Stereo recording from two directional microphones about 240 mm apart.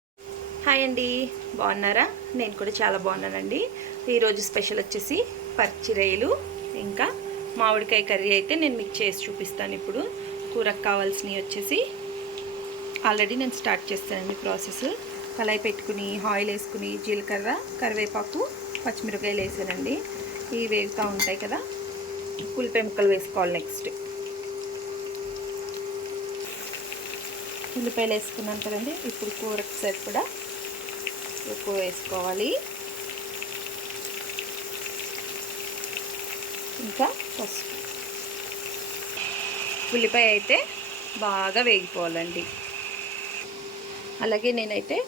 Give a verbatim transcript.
Hi అండి, బాగున్నారా? నేను కూడా చాలా బాగున్నానండి. ఈరోజు స్పెషల్ వచ్చేసి పచ్చిరొయ్యలు ఇంకా మామిడికాయ కర్రీ అయితే నేను మీకు చేసి చూపిస్తాను. ఇప్పుడు కూరకు కావాల్సినవి వచ్చేసి ఆల్రెడీ నేను స్టార్ట్ చేస్తానండి ప్రాసెస్. కళాయి పెట్టుకుని ఆయిల్ వేసుకుని జీలకర్ర, కరివేపాకు, పచ్చిమిరపకాయలు వేసానండి. ఇవి వేగుతూ ఉంటాయి కదా, ఉల్లిపాయ ముక్కలు వేసుకోవాలి. నెక్స్ట్ ఉల్లిపాయలు వేసుకున్నాను కదండి. ఇప్పుడు కూరకు సరిపడా ఉప్పు వేసుకోవాలి, ఇంకా పసుపు. ఉల్లిపాయ అయితే బాగా వేగిపోవాలండి. అలాగే నేనైతే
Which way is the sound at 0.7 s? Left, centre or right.
Centre.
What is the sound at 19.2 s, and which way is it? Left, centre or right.
Speech, centre.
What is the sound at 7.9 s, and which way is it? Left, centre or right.
A woman's voice, right.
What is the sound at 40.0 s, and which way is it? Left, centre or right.
Speech, centre.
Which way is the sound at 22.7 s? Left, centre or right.
Centre.